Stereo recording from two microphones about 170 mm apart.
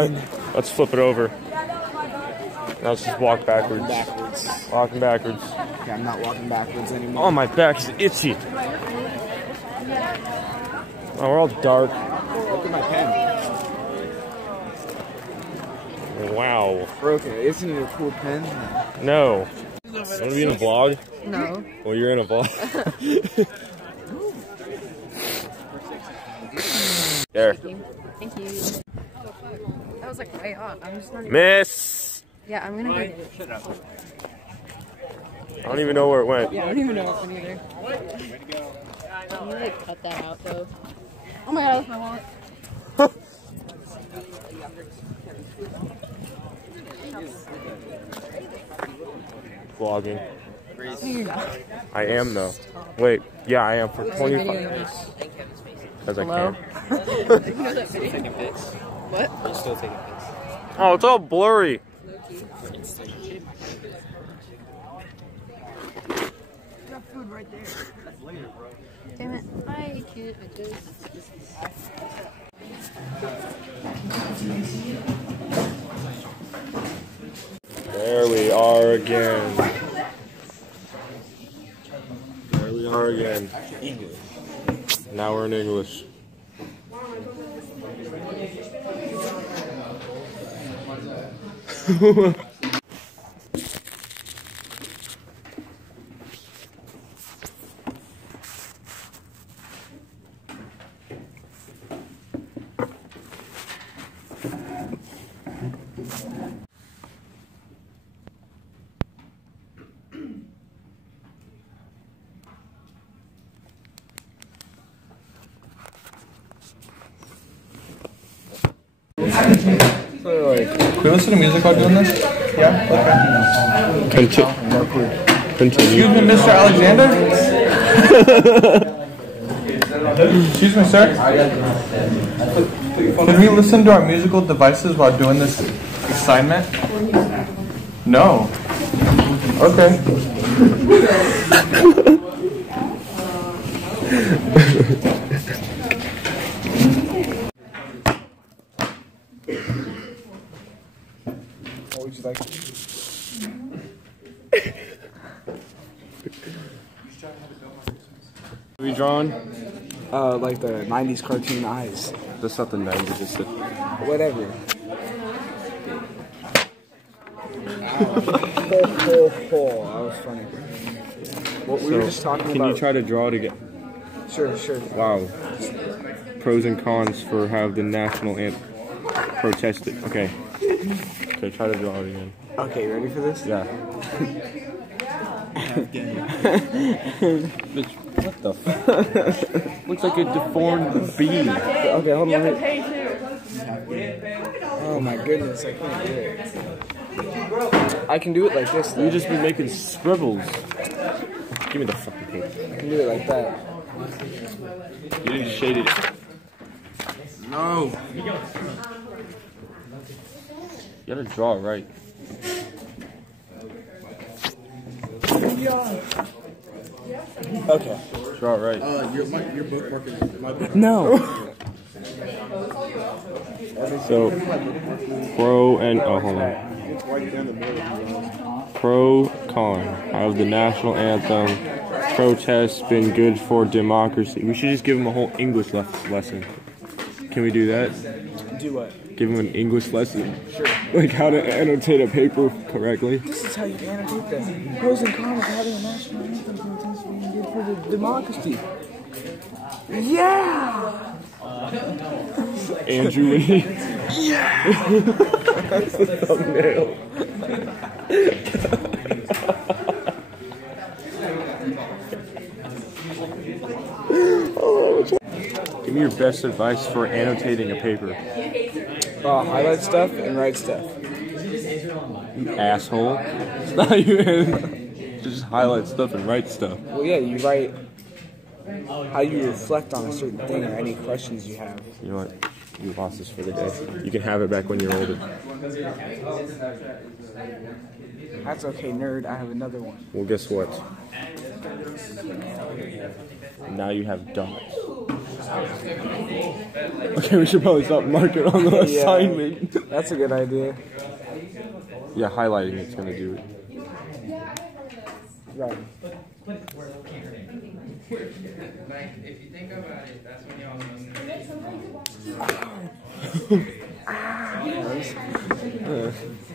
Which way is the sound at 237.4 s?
90° right.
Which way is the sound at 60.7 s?
5° right (ahead or behind).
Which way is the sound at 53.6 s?
20° left (ahead or behind).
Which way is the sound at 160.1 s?
5° right (ahead or behind).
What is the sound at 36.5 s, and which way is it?
Speech, 50° right (ahead or behind).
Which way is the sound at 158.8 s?
10° left (ahead or behind).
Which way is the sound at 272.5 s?
Centre (ahead or behind).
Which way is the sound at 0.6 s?
Centre (ahead or behind).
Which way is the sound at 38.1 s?
45° left (ahead or behind).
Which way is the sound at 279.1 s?
Centre (ahead or behind).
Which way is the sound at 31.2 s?
5° left (ahead or behind).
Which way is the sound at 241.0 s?
15° right (ahead or behind).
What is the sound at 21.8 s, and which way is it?
Speech, 50° right (ahead or behind).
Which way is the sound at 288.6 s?
5° right (ahead or behind).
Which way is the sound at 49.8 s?
30° left (ahead or behind).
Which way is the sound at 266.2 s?
Centre (ahead or behind).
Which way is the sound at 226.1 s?
5° right (ahead or behind).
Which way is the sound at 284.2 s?
25° right (ahead or behind).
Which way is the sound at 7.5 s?
5° right (ahead or behind).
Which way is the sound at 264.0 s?
30° left (ahead or behind).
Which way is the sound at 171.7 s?
10° right (ahead or behind).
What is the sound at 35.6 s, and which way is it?
Speech, 10° left (ahead or behind).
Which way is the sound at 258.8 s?
5° right (ahead or behind).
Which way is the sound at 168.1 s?
Centre (ahead or behind).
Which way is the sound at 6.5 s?
30° left (ahead or behind).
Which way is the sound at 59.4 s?
35° left (ahead or behind).